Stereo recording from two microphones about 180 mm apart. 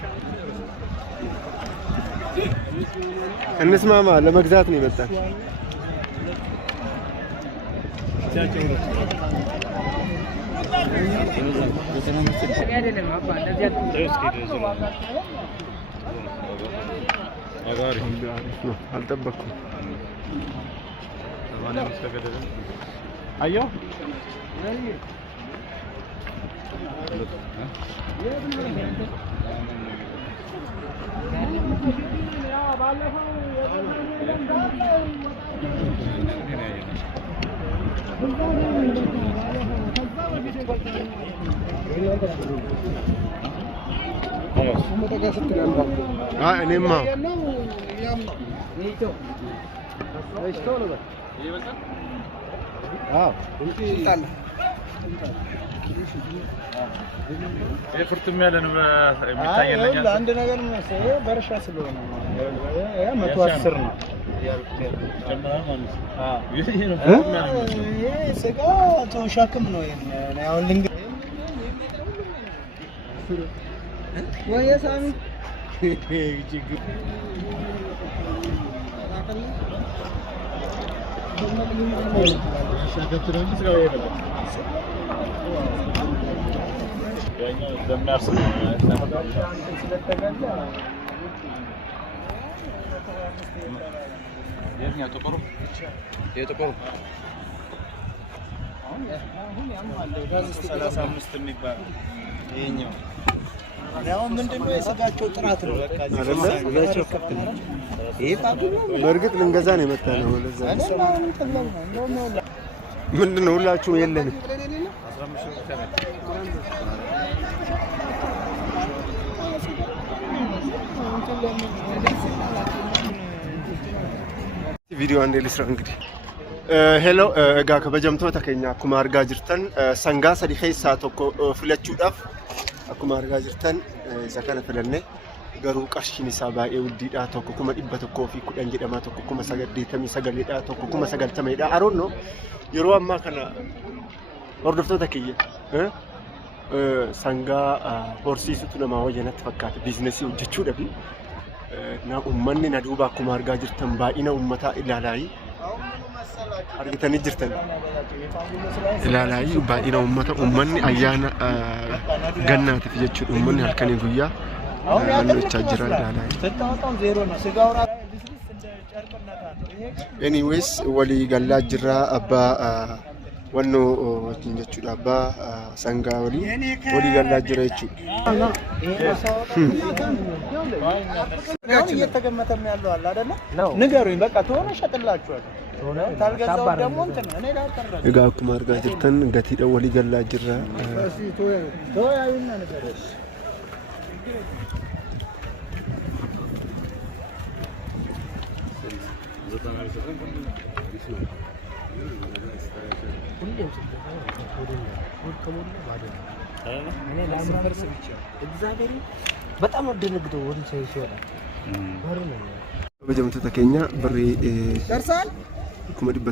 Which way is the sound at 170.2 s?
Centre (ahead or behind).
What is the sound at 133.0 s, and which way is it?
A man's voice, 25° right (ahead or behind).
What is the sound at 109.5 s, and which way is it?
Speech, 15° right (ahead or behind).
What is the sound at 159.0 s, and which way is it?
A man's voice, centre (ahead or behind).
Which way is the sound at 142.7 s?
10° left (ahead or behind).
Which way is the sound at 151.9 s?
10° left (ahead or behind).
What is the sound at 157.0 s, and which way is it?
A man's voice, 5° left (ahead or behind).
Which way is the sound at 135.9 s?
5° left (ahead or behind).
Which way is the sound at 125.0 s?
5° right (ahead or behind).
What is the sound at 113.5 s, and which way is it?
Speech, 10° left (ahead or behind).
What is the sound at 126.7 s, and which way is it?
Speech, 5° left (ahead or behind).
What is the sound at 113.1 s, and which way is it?
A man's voice, 5° right (ahead or behind).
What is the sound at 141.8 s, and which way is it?
A man's voice, 10° right (ahead or behind).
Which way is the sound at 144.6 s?
10° left (ahead or behind).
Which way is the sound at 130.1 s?
Centre (ahead or behind).